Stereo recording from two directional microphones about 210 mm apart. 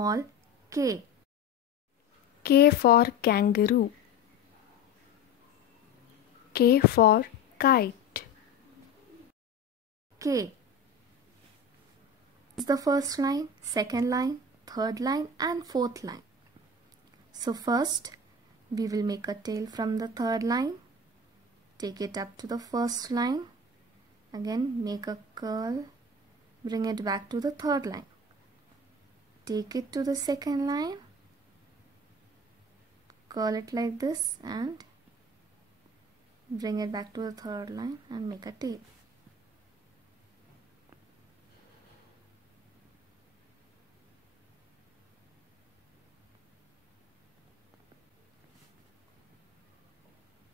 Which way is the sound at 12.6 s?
15° right (ahead or behind).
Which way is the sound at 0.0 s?
15° right (ahead or behind).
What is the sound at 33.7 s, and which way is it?
Speech, 15° right (ahead or behind).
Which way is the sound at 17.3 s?
20° right (ahead or behind).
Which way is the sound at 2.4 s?
45° left (ahead or behind).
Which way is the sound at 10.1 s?
15° right (ahead or behind).